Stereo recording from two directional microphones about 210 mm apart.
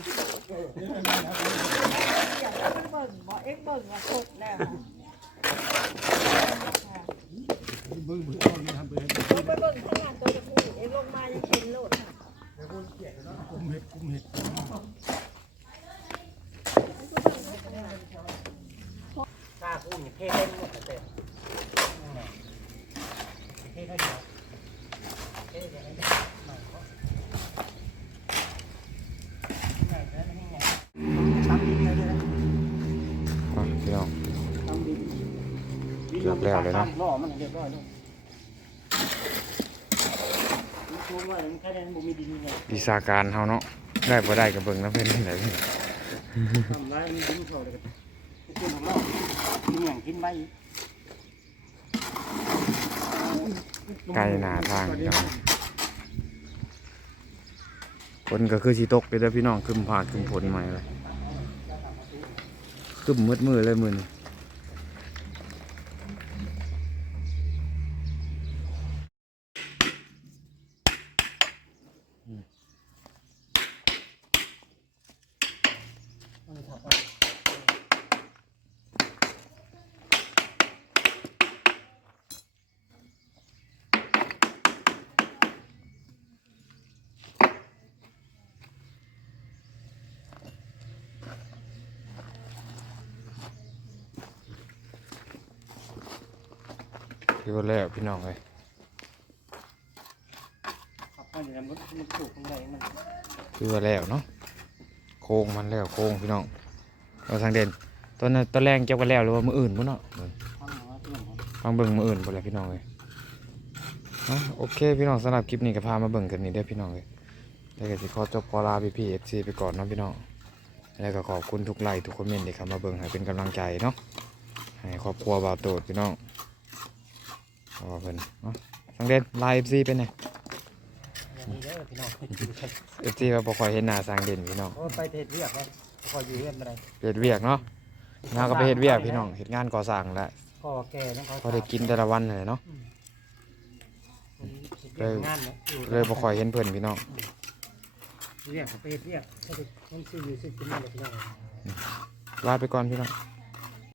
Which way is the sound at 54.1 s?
10° left (ahead or behind).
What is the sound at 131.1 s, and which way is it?
Filing, 40° right (ahead or behind).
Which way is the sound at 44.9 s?
60° left (ahead or behind).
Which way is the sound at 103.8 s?
Centre (ahead or behind).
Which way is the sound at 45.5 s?
50° left (ahead or behind).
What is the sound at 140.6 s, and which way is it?
Speech, 15° left (ahead or behind).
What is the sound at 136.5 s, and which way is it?
Speech, 15° left (ahead or behind).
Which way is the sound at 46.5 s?
60° left (ahead or behind).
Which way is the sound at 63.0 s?
20° left (ahead or behind).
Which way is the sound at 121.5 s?
Centre (ahead or behind).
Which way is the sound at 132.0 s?
40° right (ahead or behind).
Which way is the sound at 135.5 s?
40° right (ahead or behind).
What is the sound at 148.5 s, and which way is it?
Speech, 50° left (ahead or behind).